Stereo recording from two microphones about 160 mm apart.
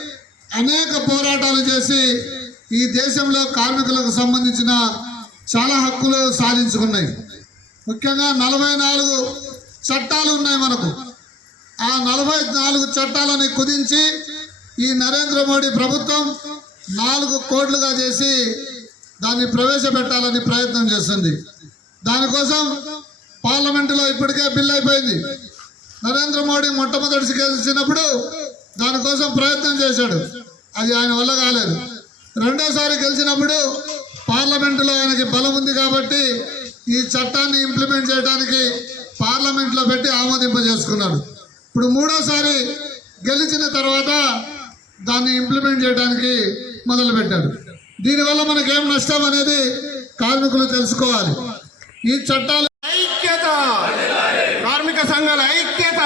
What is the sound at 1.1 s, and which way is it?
A man's voice, centre (ahead or behind).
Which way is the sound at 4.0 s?
Centre (ahead or behind).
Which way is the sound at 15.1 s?
30° right (ahead or behind).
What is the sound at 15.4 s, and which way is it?
A man's voice, 5° right (ahead or behind).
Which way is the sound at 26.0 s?
Centre (ahead or behind).